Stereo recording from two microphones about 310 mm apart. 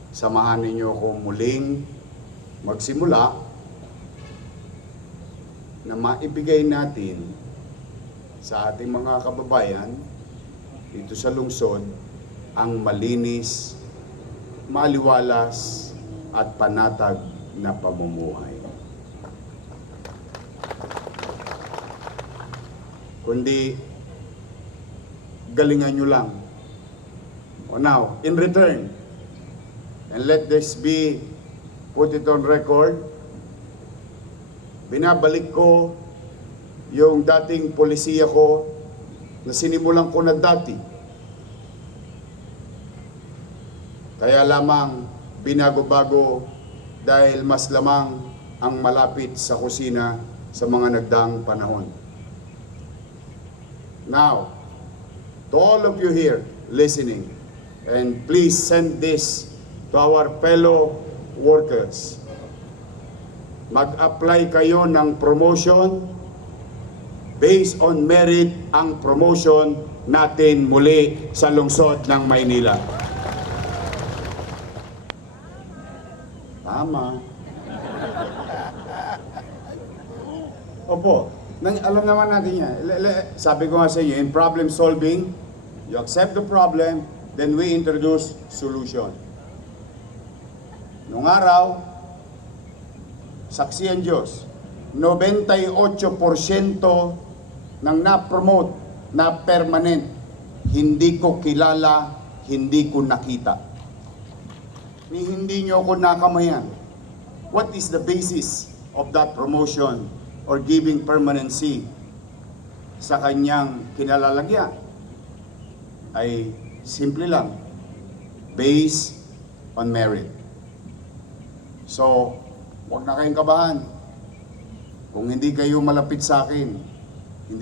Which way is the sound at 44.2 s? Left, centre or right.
Left.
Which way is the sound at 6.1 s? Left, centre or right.
Left.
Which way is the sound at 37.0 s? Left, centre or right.
Left.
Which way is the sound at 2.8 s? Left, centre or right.
Left.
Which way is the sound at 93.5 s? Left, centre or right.
Left.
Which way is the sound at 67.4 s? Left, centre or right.
Left.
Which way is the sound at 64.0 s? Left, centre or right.
Left.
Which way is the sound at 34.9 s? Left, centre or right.
Left.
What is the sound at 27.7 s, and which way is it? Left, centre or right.
A man's voice, left.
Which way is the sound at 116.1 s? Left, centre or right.
Left.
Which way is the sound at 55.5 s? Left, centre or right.
Left.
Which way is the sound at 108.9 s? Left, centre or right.
Left.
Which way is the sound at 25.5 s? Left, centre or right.
Left.